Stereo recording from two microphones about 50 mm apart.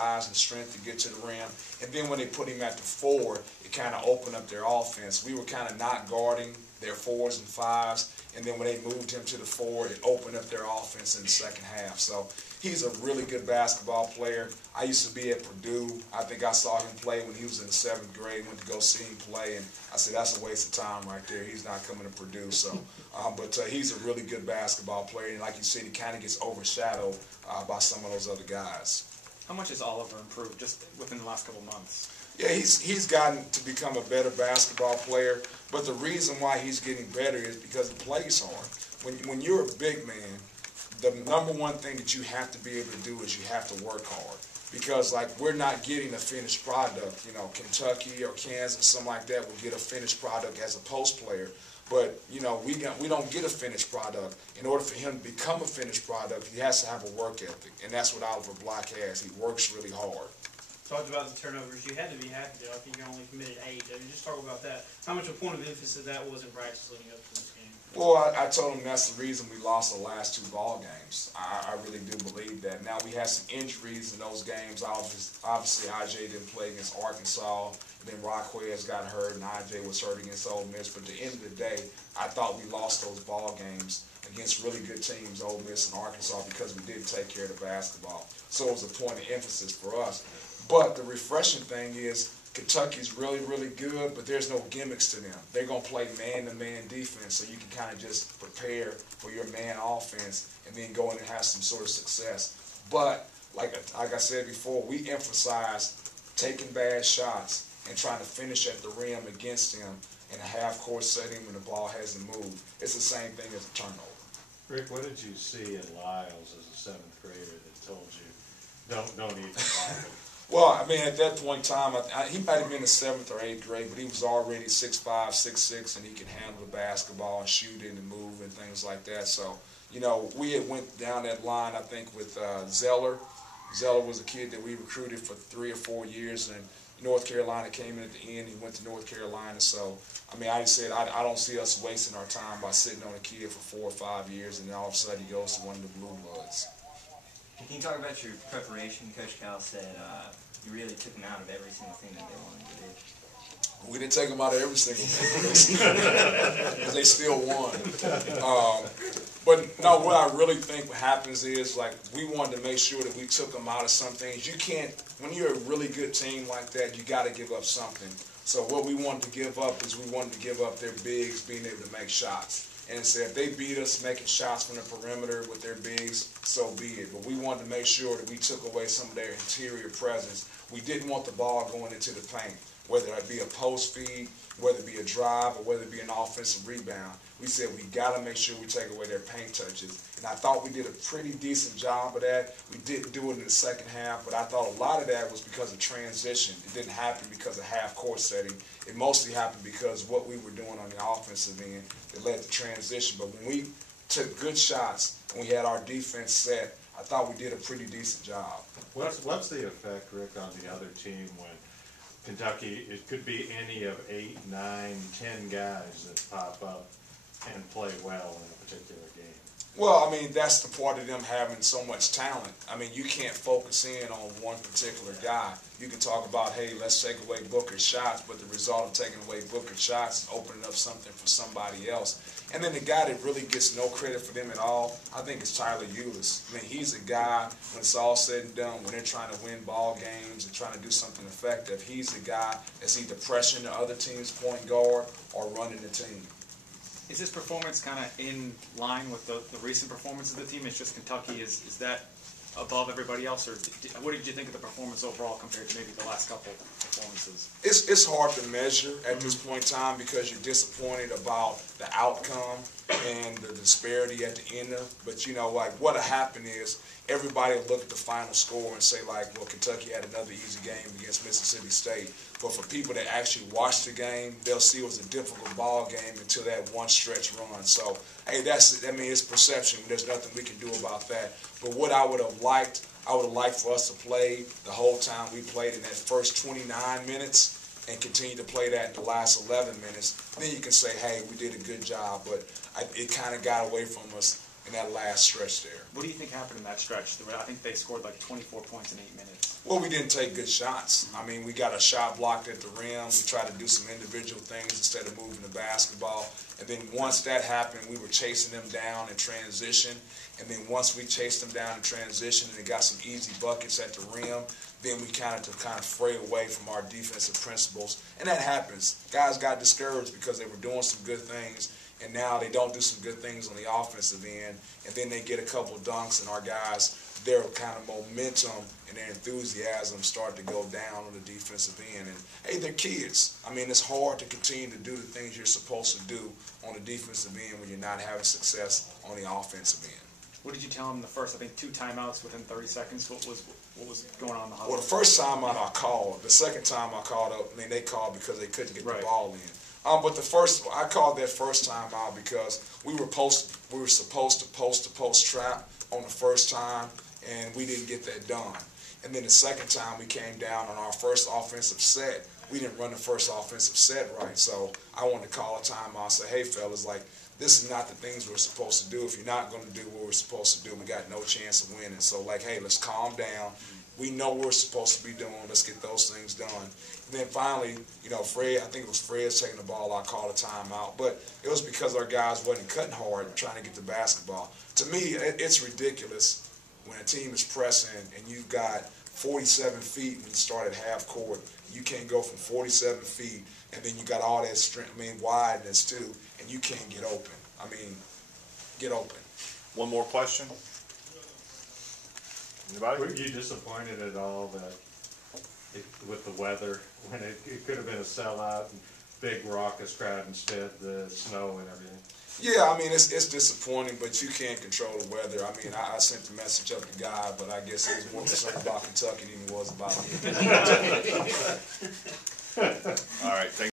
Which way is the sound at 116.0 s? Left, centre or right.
Left.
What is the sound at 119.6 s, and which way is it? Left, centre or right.
A man's voice, centre.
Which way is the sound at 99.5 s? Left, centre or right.
Left.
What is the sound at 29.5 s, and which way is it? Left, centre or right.
Speech, left.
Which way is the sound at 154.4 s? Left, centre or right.
Left.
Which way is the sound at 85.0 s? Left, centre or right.
Centre.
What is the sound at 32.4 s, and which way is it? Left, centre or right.
A man's voice, centre.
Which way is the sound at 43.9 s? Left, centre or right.
Left.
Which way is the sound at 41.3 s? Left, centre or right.
Centre.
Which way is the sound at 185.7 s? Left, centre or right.
Left.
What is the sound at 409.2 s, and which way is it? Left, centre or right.
Speech, left.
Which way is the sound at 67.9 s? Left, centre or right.
Centre.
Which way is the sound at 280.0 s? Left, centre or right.
Left.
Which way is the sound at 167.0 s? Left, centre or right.
Centre.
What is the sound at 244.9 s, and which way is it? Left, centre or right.
Speech, centre.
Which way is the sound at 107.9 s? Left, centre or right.
Centre.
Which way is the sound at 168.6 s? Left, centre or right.
Left.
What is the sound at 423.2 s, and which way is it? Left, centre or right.
Speech, right.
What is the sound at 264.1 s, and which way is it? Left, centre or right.
Speech, centre.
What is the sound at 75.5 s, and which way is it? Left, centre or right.
Speech, centre.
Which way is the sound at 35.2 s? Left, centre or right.
Centre.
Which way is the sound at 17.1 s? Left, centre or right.
Centre.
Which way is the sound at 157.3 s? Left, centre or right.
Left.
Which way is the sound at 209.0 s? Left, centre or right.
Left.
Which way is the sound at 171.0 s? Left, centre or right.
Centre.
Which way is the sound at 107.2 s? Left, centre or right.
Centre.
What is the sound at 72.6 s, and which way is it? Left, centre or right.
Speech, centre.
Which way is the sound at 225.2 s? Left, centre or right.
Left.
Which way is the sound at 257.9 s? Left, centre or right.
Centre.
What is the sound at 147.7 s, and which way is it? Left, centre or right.
Speech, left.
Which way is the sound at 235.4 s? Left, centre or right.
Centre.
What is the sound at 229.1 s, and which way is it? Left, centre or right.
Speech, left.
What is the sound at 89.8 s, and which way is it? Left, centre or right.
Speech, centre.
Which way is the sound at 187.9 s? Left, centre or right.
Centre.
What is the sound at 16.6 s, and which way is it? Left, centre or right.
Speech, left.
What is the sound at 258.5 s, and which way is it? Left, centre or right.
Speech, centre.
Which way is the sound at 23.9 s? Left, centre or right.
Centre.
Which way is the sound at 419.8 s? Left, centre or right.
Left.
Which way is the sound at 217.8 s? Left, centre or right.
Left.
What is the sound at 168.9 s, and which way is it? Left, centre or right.
Speech, centre.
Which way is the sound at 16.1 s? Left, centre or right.
Centre.